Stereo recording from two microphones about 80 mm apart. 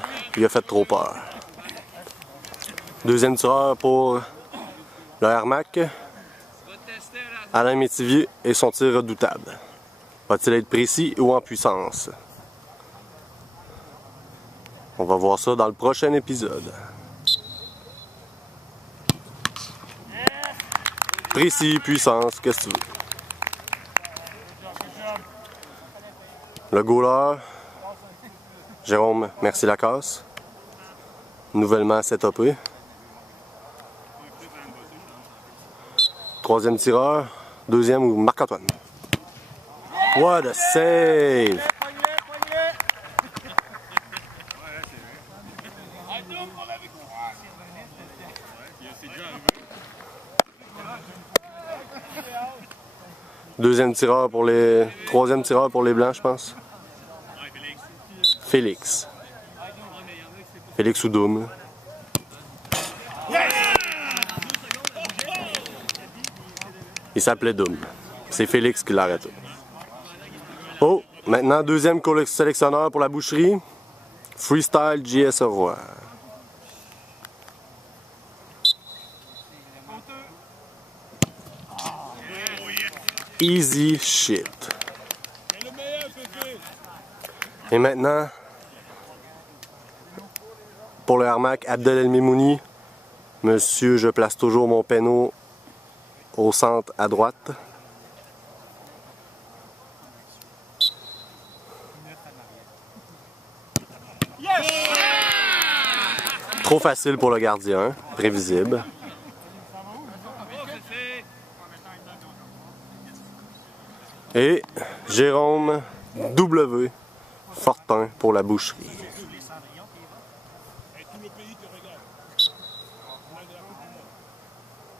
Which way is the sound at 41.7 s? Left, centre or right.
Right.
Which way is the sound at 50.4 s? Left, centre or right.
Left.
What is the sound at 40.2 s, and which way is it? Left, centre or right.
Speech, centre.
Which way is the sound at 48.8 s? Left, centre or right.
Centre.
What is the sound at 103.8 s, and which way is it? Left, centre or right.
Chop, centre.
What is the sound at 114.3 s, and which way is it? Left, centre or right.
Speech, centre.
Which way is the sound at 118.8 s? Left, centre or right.
Right.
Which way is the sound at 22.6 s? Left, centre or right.
Right.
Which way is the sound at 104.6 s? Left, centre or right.
Centre.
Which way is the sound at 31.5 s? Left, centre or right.
Centre.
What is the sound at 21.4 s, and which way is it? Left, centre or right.
Speech, centre.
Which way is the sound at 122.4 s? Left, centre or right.
Centre.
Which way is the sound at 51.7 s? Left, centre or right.
Centre.